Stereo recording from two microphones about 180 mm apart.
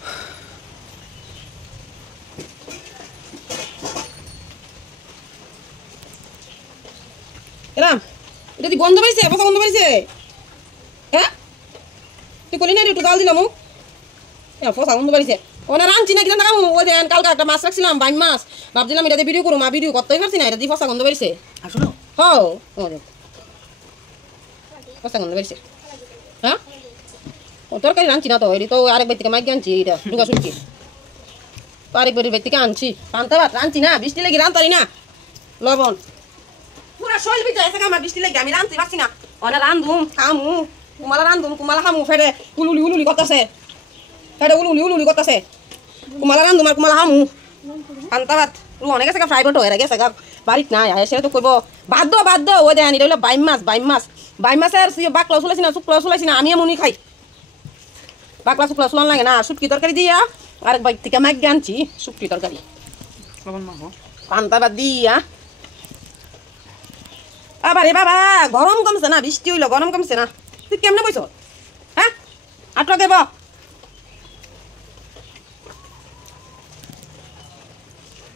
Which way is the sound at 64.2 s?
10° right (ahead or behind).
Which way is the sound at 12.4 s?
30° right (ahead or behind).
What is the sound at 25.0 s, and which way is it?
Speech, 35° right (ahead or behind).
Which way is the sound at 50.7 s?
35° right (ahead or behind).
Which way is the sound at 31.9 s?
30° right (ahead or behind).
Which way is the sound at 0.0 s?
5° right (ahead or behind).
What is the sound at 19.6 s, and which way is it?
Speech, 25° right (ahead or behind).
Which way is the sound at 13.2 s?
30° right (ahead or behind).